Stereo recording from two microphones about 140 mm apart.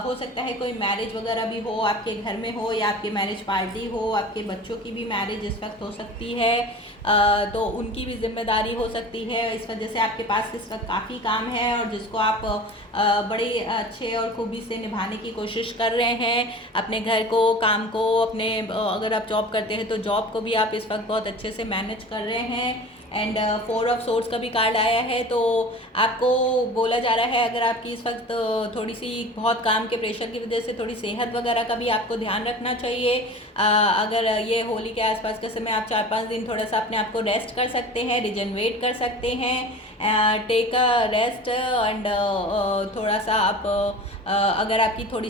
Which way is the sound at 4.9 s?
35° left (ahead or behind).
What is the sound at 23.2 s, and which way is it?
A woman's voice, 45° left (ahead or behind).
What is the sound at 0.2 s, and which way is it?
A woman's voice, 35° left (ahead or behind).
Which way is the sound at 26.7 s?
40° left (ahead or behind).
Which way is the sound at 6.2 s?
40° left (ahead or behind).